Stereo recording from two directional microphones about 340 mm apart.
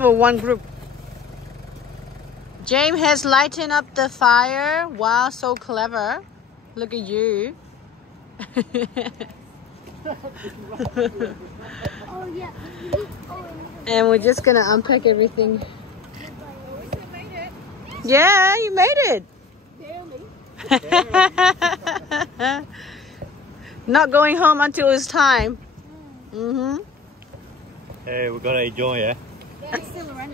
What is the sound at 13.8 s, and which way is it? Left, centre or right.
Speech, centre.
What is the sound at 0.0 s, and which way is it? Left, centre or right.
Speech, centre.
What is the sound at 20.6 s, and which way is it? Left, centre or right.
Speech, centre.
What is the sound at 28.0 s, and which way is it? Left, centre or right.
Speech, right.